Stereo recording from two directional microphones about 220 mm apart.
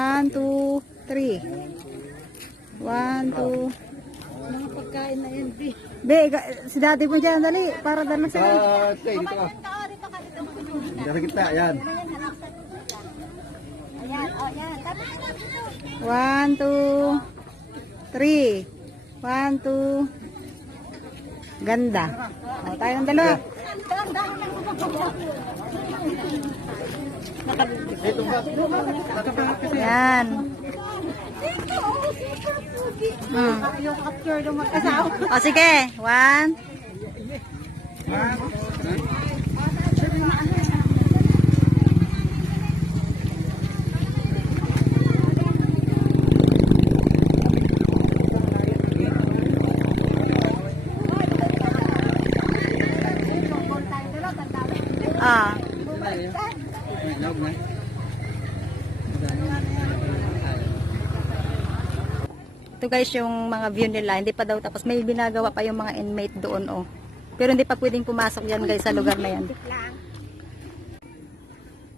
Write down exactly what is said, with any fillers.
One, two, three. One, two. Mga pagkain na yun, Be. Be, si daddy mo dyan, dali. Para dala sila. Ah, stay, dito ka. Dito ka kita, yan. Ayan, o, yan. One, two, three. One, two. Ganda. O, tayo ng dalawa. Yan. Hmm. O, sige. One. Ah. Ito guys yung mga view nila, hindi pa daw tapos, may binagawa pa yung mga inmate doon oh. Pero hindi pa pwedeng pumasok yan guys sa lugar na yan.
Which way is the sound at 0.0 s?
Centre (ahead or behind).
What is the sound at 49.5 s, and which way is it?
Roaring cats, 50° left (ahead or behind).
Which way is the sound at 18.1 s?
Centre (ahead or behind).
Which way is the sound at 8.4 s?
50° left (ahead or behind).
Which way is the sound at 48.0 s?
50° left (ahead or behind).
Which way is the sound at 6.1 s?
10° right (ahead or behind).